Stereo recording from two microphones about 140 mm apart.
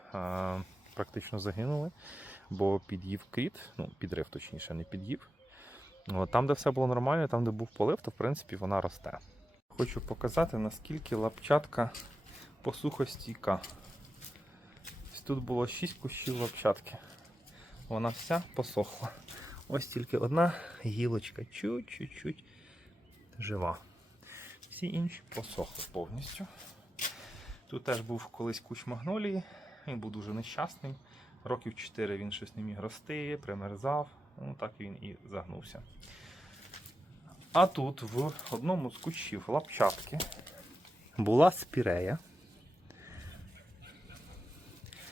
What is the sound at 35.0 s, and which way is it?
Speech, centre (ahead or behind).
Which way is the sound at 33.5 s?
10° left (ahead or behind).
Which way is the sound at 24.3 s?
15° right (ahead or behind).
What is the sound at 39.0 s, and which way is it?
Speech, 10° right (ahead or behind).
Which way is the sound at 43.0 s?
20° right (ahead or behind).